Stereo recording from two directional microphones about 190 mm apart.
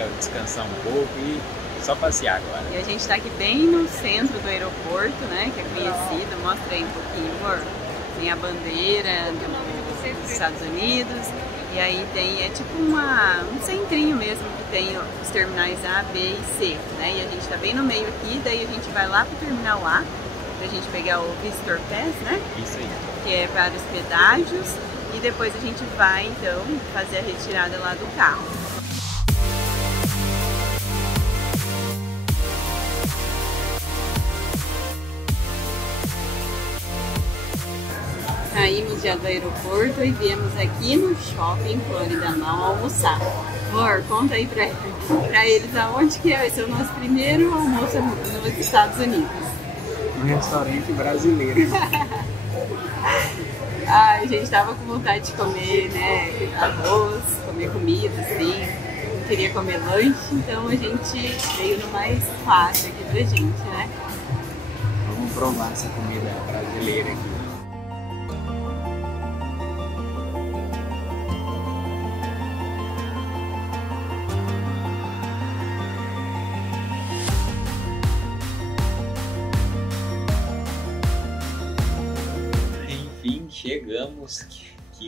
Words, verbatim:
Descansar um pouco e só passear agora. E a gente está aqui bem no centro do aeroporto, né, que é conhecido. Mostra aí um pouquinho, amor. Tem a bandeira do, dos Estados Unidos. E aí tem, é tipo uma, um centrinho mesmo que tem os terminais A, B e C, né? E a gente está bem no meio aqui, daí a gente vai lá para o terminal A, pra gente pegar o Visitor Pass, né? Isso aí. Que é para os pedágios. E depois a gente vai, então, fazer a retirada lá do carro. Saímos já do aeroporto e viemos aqui no Shopping Florida Mall almoçar. Amor, conta aí pra, pra eles aonde que é esse é o nosso primeiro almoço nos Estados Unidos. Um restaurante brasileiro. Ai, a gente tava com vontade de comer, né, arroz, comer comida, assim. Não queria comer lanche, então a gente veio no mais fácil aqui pra gente, né? Vamos provar essa comida brasileira aqui. Chegamos, que, que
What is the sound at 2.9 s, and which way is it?
Speech, 15° right (ahead or behind).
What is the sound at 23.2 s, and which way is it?
Speech, 15° right (ahead or behind).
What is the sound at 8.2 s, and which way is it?
Speech, 15° right (ahead or behind).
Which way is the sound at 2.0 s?
5° left (ahead or behind).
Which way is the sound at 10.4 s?
10° right (ahead or behind).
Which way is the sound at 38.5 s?
5° right (ahead or behind).